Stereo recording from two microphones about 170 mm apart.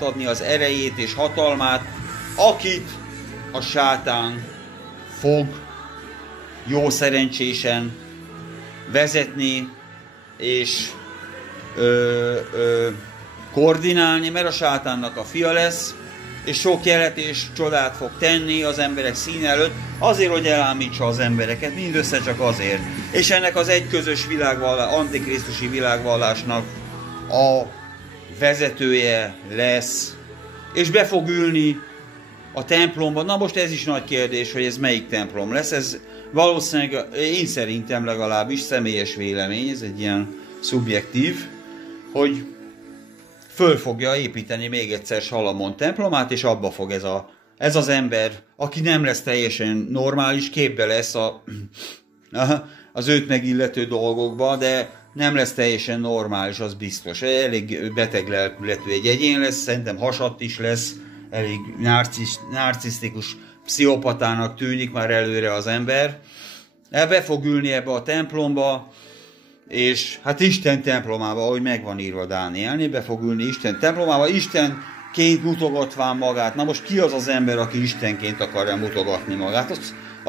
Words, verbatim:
adni az erejét és hatalmát, akit a sátán fog jó szerencsésen vezetni és ö, ö, koordinálni, mert a sátánnak a fia lesz, és sok jelet és csodát fog tenni az emberek színe előtt, azért, hogy elámítsa az embereket, mindössze csak azért. És ennek az egy közös világvallás, antikrisztusi világvallásnak a vezetője lesz, és be fog ülni a templomba. Na most ez is nagy kérdés, hogy ez melyik templom lesz. Ez valószínűleg, én szerintem legalábbis személyes vélemény, ez egy ilyen szubjektív, hogy föl fogja építeni még egyszer Salamon templomát, és abba fog ez, a, ez az ember, aki nem lesz teljesen normális, képbe lesz a, az őt megillető dolgokba, de nem lesz teljesen normális, az biztos. Elég beteg lelkületű egy egyén lesz, szerintem hasadt is lesz, elég narcisz, narcisztikus pszichopatának tűnik már előre az ember. Be fog ülni ebbe a templomba, és hát Isten templomába, ahogy megvan írva Dánielnél, be fog ülni Isten templomába, Istenként mutogatván magát. Na most ki az az ember, aki Istenként akarja mutogatni magát? Az,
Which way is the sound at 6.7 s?
20° left (ahead or behind).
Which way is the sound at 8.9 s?
20° left (ahead or behind).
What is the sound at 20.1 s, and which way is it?
A man's voice, 15° left (ahead or behind).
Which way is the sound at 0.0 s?
20° left (ahead or behind).